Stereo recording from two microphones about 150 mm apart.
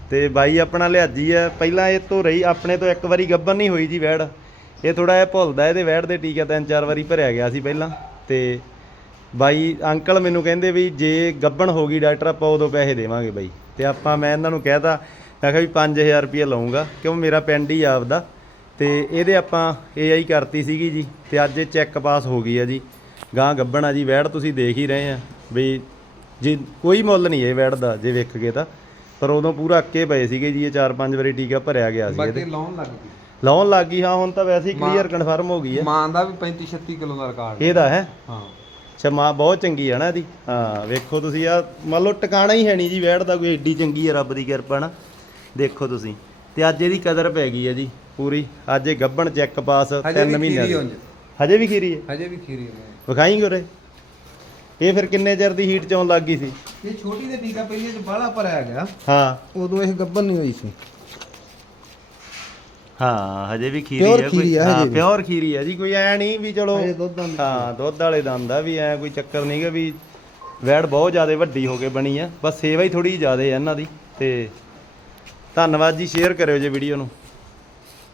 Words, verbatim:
ਤੇ ਬਾਈ ਆਪਣਾ ਲਿਆਜੀ ਹੈ। ਪਹਿਲਾਂ ਇਹ ਤੋਂ ਰਹੀ ਆਪਣੇ ਤੋਂ ਇੱਕ ਵਾਰੀ ਗੱਬਨ ਨਹੀਂ ਹੋਈ ਜੀ ਵੈੜ। ਇਹ ਥੋੜਾ ਜਿਹਾ ਭੁੱਲਦਾ ਇਹਦੇ ਵੈੜ ਦੇ ਟੀਕਾ ਤਿੰਨ ਚਾਰ ਵਾਰੀ ਭਰਿਆ ਗਿਆ ਸੀ ਪਹਿਲਾਂ। ਤੇ ਬਾਈ ਅੰਕਲ ਮੈਨੂੰ ਕਹਿੰਦੇ ਵੀ ਜੇ ਗੱਬਣ ਹੋ ਗਈ ਡਾਕਟਰ ਆਪਾਂ ਉਦੋਂ ਪੈਸੇ ਦੇਵਾਂਗੇ ਬਾਈ। ਤੇ ਆਪਾਂ ਮੈਂ ਇਹਨਾਂ ਨੂੰ ਕਹਿਤਾ, ਮੈਂ ਕਿਹਾ ਵੀ ਪੰਜ ਹਜ਼ਾਰ ਰੁਪਈਆ ਲਊਂਗਾ ਕਿਉਂ ਮੇਰਾ ਪਿੰਡ ਹੀ ਆਪਦਾ। ਤੇ ਇਹਦੇ ਆਪਾਂ ਏ ਆਈ ਕਰਤੀ ਸੀਗੀ ਜੀ ਤੇ ਅੱਜ ਇਹ ਚੈੱਕ ਪਾਸ ਹੋ ਗਈ ਆ ਜੀ। ਗਾਂ ਗੱਬਣ ਆ ਜੀ ਵੈੜ, ਤੁਸੀਂ ਦੇਖ ਹੀ ਰਹੇ ਆ ਵੀ ਜੀ ਕੋਈ ਮੁੱਲ ਨਹੀਂ ਇਹ ਵੈੜ ਦਾ ਜੇ ਵੇਖ ਗਏ ਤਾਂ। ਪਰ ਉਦੋਂ ਪੂਰਾ ਅੱਕੇ ਪਏ ਸੀਗੇ ਜੀ। ਇਹ ਚਾਰ ਪੰਜ ਵਾਰੀ ਟੀਕਾ ਭਰਿਆ ਗਿਆ ਸੀ ਇਹਦੇ। ਲਾਉਣ ਲੱਗ ਗਈ ਲਾਉਣ ਲੱਗ ਗਈ ਹਾਂ। ਹੁਣ ਤਾਂ ਵੈਸੇ ਹੀ ਕਲੀਅਰ ਕਨਫਰਮ ਹੋ ਗਈ ਹੈ। ਮਾਂ ਦਾ ਵੀ ਪੈਂਤੀ ਛੱਤੀ ਕਿਲੋ ਦਾ ਰਿਕਾਰਡ ਇਹਦਾ ਹੈ। ਹਾਂ ਅੱਛਾ ਮਾਂ ਬਹੁਤ ਚੰਗੀ ਹੈ ਨਾ ਇਹਦੀ। ਹਾਂ ਵੇਖੋ ਤੁਸੀਂ ਆ ਮੰਨ ਲਓ ਟਿਕਾਣਾ ਹੀ ਹੈ ਨਹੀਂ ਜੀ ਵੈੜ ਦਾ ਕੋਈ। ਐਡੀ ਚੰਗੀ ਹੈ ਰੱਬ ਦੀ ਕਿਰਪਾ ਨਾ, ਦੇਖੋ ਤੁਸੀਂ। ਤੇ ਅੱਜ ਇਹਦੀ ਕਦਰ ਪੈ ਗਈ ਹੈ ਜੀ ਪੂਰੀ। ਅੱਜ ਇਹ ਗੱਬਣ ਚੈੱਕ ਪਾਸ ਤਿੰਨ ਮਹੀਨਿਆਂ ਦੀ। ਹਜੇ ਵੀ ਖੀਰੀ ਹੈ? ਹਜੇ ਵੀ ਖੀਰੀ ਹੈ। ਵਿਖਾਈ ਗੁਰੇ ਇਹ ਫਿਰ ਕਿੰਨੇ ਚਿਰ ਦੀ ਹੀਟ ਚ ਆਉਣ ਲੱਗ ਗਈ ਸੀ? ਇਹ ਛੋਟੀ ਦੇ ਟੀਕਾ ਪਹਿਲੇ ਚ ਬਾਹਲਾ ਭਰਿਆ ਗਿਆ। ਹਾਂ ਉਦੋਂ ਇਹ ਗੱਬਣ ਨਹੀਂ ਹੋਈ ਸੀ। ਹਾਂ ਹਜੇ ਵੀ ਖੀਰੀ ਹੈ ਕੋਈ। ਹਾਂ ਪਿਓਰ ਖੀਰੀ ਹੈ ਜੀ। ਕੋਈ ਐ ਨਹੀਂ ਵੀ ਚਲੋ ਹਾਂ ਦੁੱਧ ਵਾਲੇ ਦੰਦ ਆ ਵੀ ਐ ਕੋਈ ਚੱਕਰ ਨਹੀਂ ਗਾ ਵੀ ਵੈੜ ਬਹੁਤ ਜ਼ਿਆਦਾ ਵੱਡੀ ਹੋ ਕੇ ਬਣੀ ਆ। ਬਸ ਸੇਵਾ ਹੀ ਥੋੜੀ ਜ਼ਿਆਦਾ ਹੈ ਇਹਨਾਂ ਦੀ। ਤੇ ਧੰਨਵਾਦ ਜੀ। ਸ਼ੇਅਰ ਕਰਿਓ ਜੇ ਵੀਡੀਓ ਨੂੰ।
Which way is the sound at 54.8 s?
20° left (ahead or behind).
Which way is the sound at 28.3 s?
15° left (ahead or behind).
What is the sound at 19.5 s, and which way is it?
Speech, 10° left (ahead or behind).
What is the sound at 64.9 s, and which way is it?
A man's voice, 10° left (ahead or behind).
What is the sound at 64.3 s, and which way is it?
Speech, 25° left (ahead or behind).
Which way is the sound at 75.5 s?
10° left (ahead or behind).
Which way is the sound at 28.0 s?
25° left (ahead or behind).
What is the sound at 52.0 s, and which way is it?
A man's voice, 10° right (ahead or behind).